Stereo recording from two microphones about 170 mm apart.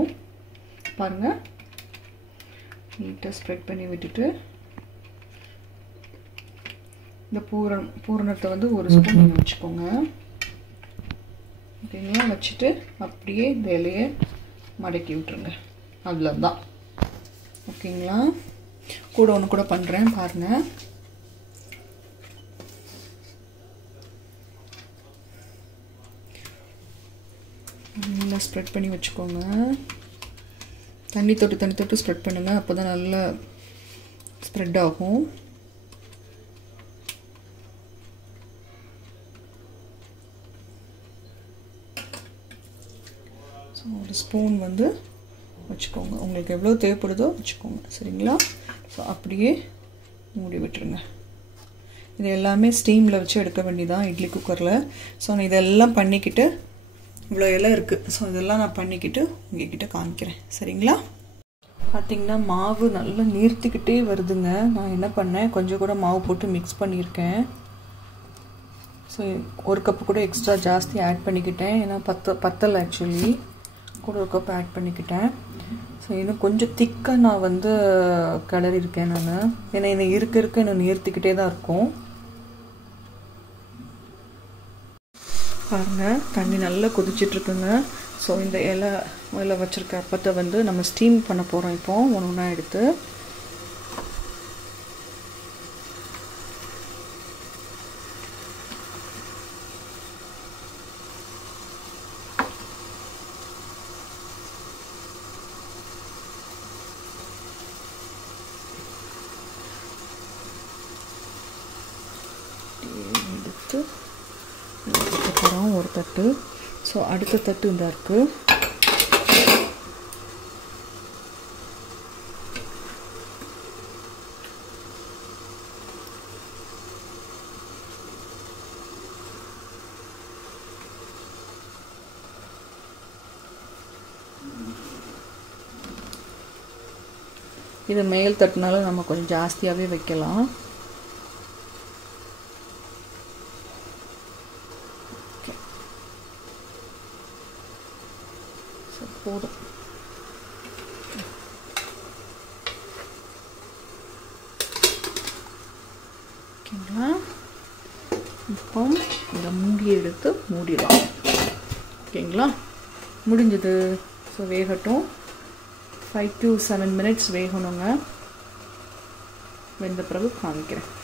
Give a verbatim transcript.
பாருங்கள், நீட்டாக ஸ்ப்ரெட் பண்ணி விட்டுட்டு இந்த பூரணம் பூரணத்தை வந்து ஒரு ஸ்பூன் நீங்கள் வச்சுக்கோங்க. ஓகேங்களா? வச்சுட்டு அப்படியே இந்த இலையை மடக்கி விட்டுருங்க. அவ்வளோதான். ஓகேங்களா? கூட ஒன்று கூட பண்ணுறேன் பாருங்கள். நல்லா ஸ்ப்ரெட் பண்ணி வச்சுக்கோங்க. தண்ணி தொட்டு தண்ணி தொட்டு ஸ்ப்ரெட் பண்ணுங்கள். அப்போ தான் நல்லா ஸ்ப்ரெட் ஆகும். ஸோ ஒரு ஸ்பூன் வந்து வச்சுக்கோங்க. உங்களுக்கு எவ்வளோ தேவைப்படுதோ வச்சுக்கோங்க. சரிங்களா? ஸோ அப்படியே மூடி விட்டுருங்க. இது எல்லாமே ஸ்டீமில் வச்சு எடுக்க வேண்டியதான் இட்லி குக்கரில். ஸோ நான் இதெல்லாம் பண்ணிக்கிட்டு இவ்வளோ எல்லாம் இருக்குது. ஸோ இதெல்லாம் நான் பண்ணிக்கிட்டு உங்ககிட்ட காமிக்கிறேன். சரிங்களா? பார்த்திங்கன்னா மாவு நல்லா நீர்த்திக்கிட்டே வருதுங்க. நான் என்ன பண்ணேன், கொஞ்சம் கூட மாவு போட்டு மிக்ஸ் பண்ணியிருக்கேன். ஸோ ஒரு கப்பு கூட எக்ஸ்ட்ரா ஜாஸ்தி ஆட் பண்ணிக்கிட்டேன். ஏன்னா பத்த பத்தலை ஆக்சுவலி கூட ஒரு கப் ஆட் பண்ணிக்கிட்டேன். ஸோ இன்னும் கொஞ்சம் திக்காக நான் வந்து கிளறி இருக்கேன் நான். ஏன்னா என்னை இருக்க இருக்க இன்னும் நீர்த்திக்கிட்டே தான் இருக்கும். பாருங்கள், தண்ணி நல்லா கொதிச்சிட்ருக்குங்க. ஸோ இந்த இலை இலை வச்சுருக்க அப்பத்தை வந்து நம்ம ஸ்டீம் பண்ண போகிறோம். இப்போ ஒன்று ஒன்றா எடுத்து எடுத்து அப்புறம் ஒரு தட்டு. ஸோ அடுத்த தட்டு இந்த இருக்குது. இது மேல் தட்டுனால நம்ம கொஞ்சம் ஜாஸ்தியாகவே வைக்கலாம். போதும். ஓகேங்களா? இப்போ இந்த மூடியை எடுத்து மூடிடலாம். ஓகேங்களா? முடிஞ்சது. ஸோ வேகட்டும். Five to seven minutes வேகணுங்க. வெந்த பிறகு காமிக்கிறேன்.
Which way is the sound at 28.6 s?
50° right (ahead or behind).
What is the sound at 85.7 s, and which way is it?
Speech, 5° right (ahead or behind).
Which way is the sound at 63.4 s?
10° right (ahead or behind).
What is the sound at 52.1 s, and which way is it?
Speech, 35° right (ahead or behind).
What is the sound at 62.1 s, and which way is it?
A woman's voice, centre (ahead or behind).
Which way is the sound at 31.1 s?
50° right (ahead or behind).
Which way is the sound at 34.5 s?
50° right (ahead or behind).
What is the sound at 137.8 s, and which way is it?
Speech, 20° right (ahead or behind).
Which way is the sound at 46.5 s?
40° right (ahead or behind).